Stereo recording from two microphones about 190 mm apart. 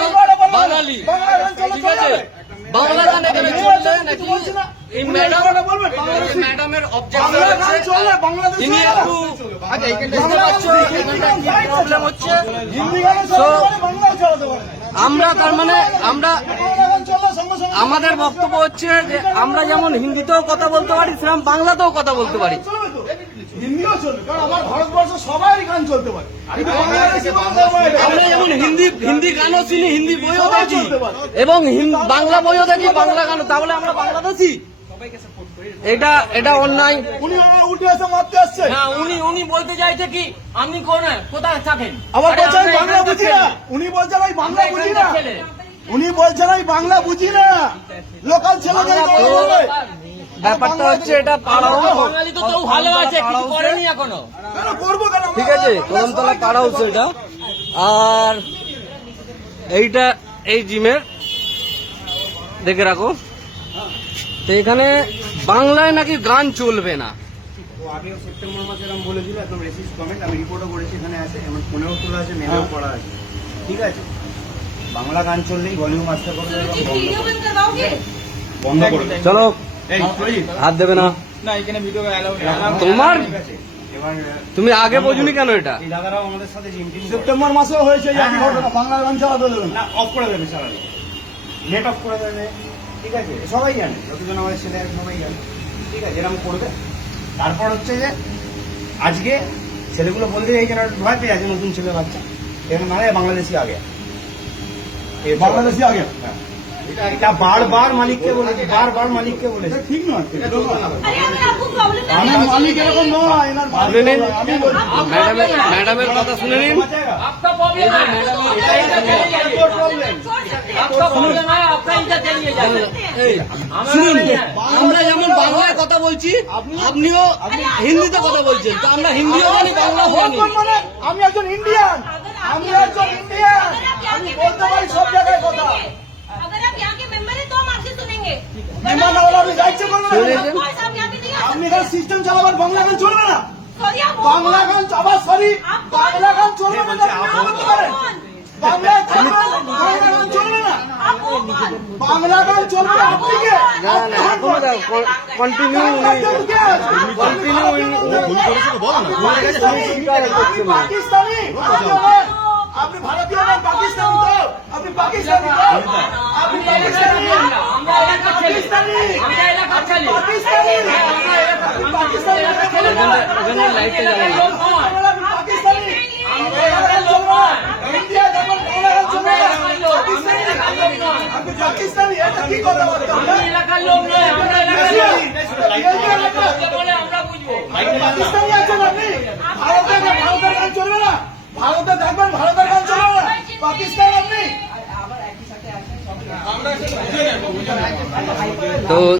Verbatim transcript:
বাঙালি, ঠিক আছে? বাংলা গান এখানে চলছে নাকি? এই ম্যাডাম ম্যাডামের অবজেকশন হচ্ছে তিনি একটু বুঝতে পারছো এখানটা কি প্রবলেম হচ্ছে। তো আমরা তার মানে আমরা আমাদের বক্তব্য হচ্ছে যে আমরা যেমন হিন্দিতেও কথা বলতে পারি সেরকম বাংলাতেও কথা বলতে পারি। হিন্দিও চলবে, কারণ আমার ভারতবর্ষ সবাই গান চলতে পারে। আমরা যেমন হিন্দি হিন্দি গানও শুনি, হিন্দি বইও দেখি এবং বাংলা বইও দেখি, বাংলা গানও। তাহলে আমরা বাংলাদেশি? এটা এটা অন্যায়। উনি উঠে এসে মারতে আসছে। হ্যাঁ, উনি উনি বলতে চাইছে কি আপনি কোন কোথায় থাকেন? আবার বলছেন বাংলা বুঝি না। উনি বলছেন আমি বাংলা বুঝি না। উনি বলছেন আমি বাংলা বুঝি না। লোকাল ছেলেদের ব্যাপারটা হচ্ছে এটা পাড়াও বাঙালি তো কেউ ভালো আছে, কিছু করেনি এখনো। ঠিক আছে, কদমতলা পাড়াও সেটা। আর এইটা এই জিমের দেখে রাখো। তো এখানে বাংলায় নাকি গান চলবে না। আগেও সেপ্টেম্বর মাসে এরকম বলেছিল, একদম রেসিস্ট কমেন্ট। আমি রিপোর্টও করেছি, এখানে আছে, এমন ফোনেও তোলা আছে, মেলেও পড়া আছে। ঠিক আছে, বাংলা গান চললেই ভলিউম আসতে করবে, বন্ধ করবে। চলো, হাত দেবে না। তোমার তুমি আগে বোঝুনি কেন? এটা দাদারাও আমাদের সাথে সেপ্টেম্বর মাসেও হয়েছে, বাংলা গান চালাতে দেবে না, অফ করে দেবে, চালাবে, নেট অফ করে দেবে। ঠিক আছে, সবাই জানে, যতজন আমাদের ছেলে সবাই জানে। ঠিক আছে, এরকম করবে। তারপর হচ্ছে যে আজকে ছেলেগুলো বলতে এই যেন ভয় পেয়ে আছে, নতুন ছেলে বাচ্চা এখানে মানে বাংলাদেশি আগে, বাংলাদেশি আগে। হ্যাঁ, এটা বারবার মালিককে বলেছি, বারবার মালিককে বলেছি। ঠিক নয়, আমি মালিক এরকম নয়। ম্যাডামের কথা শুনে নিন। আমরা যেমন বাংলায় কথা বলছি, আপনিও হিন্দিতে কথা বলছেন। তো আমরা হিন্দিও জানি, বাংলাও জানি। আমি একজন ইন্ডিয়ান, আমি একজন ইন্ডিয়ান, আমি বলতে পারি সব জায়গায় কথা। আপনি এখানে সিস্টেম চালাবার বাংলা গান চলবে না, বাংলা গান আবার সরি বাংলা গান চলবে না, বাংলা গান চলবে না, বাংলা গান চলবে না। আপনি কে? কন্টিনিউ কন্টিনিউ পাকিস্তানি, আপনি ভারতীয় না পাকিস্তানি? তো আপনি পাকিস্তানি, তো আপনি পাকিস্তানি, আমরা এলাকা পাকিস্তানি, আমরা এলাকা ছেলে পাকিস্তানি, আমরা পাকিস্তানি ছেলে না। এখানে লাইটে জ্বালানো পাকিস্তানি, আমরা এলাকা লোক নয়। ইন্ডিয়া যখন বাংলা চলে পাকিস্তানি, আপনি পাকিস্তানি, এটা কি কথা বলছেন? আমরা এলাকা লোক নয়, আমরা এলাকা লোক বলে আমরা বুঝবো। পাকিস্তানি আছেন আপনি, ভারতের ভারতের গান চলবে না, ভারতে থাকবেন, ভারতের গান চলবে না। পাকিস্তান আপনি। তো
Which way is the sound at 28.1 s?
40° right (ahead or behind).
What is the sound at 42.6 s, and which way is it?
A man's voice, 10° right (ahead or behind).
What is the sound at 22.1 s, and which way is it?
A man's voice, centre (ahead or behind).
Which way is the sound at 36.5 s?
20° left (ahead or behind).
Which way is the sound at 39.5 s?
15° right (ahead or behind).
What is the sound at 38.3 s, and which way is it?
A man's voice, centre (ahead or behind).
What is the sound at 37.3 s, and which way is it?
A man's voice, 45° left (ahead or behind).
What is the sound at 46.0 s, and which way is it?
A man's voice, 15° left (ahead or behind).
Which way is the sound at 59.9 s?
Centre (ahead or behind).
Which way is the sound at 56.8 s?
25° left (ahead or behind).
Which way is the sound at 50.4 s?
10° left (ahead or behind).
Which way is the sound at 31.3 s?
Centre (ahead or behind).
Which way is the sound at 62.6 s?
10° right (ahead or behind).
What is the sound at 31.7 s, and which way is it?
Speech, 15° left (ahead or behind).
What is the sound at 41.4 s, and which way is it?
A man's voice, centre (ahead or behind).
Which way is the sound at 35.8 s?
10° right (ahead or behind).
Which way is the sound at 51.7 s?
15° left (ahead or behind).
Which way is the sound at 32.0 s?
Centre (ahead or behind).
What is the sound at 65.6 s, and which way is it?
Speech, 5° right (ahead or behind).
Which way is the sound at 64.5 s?
25° right (ahead or behind).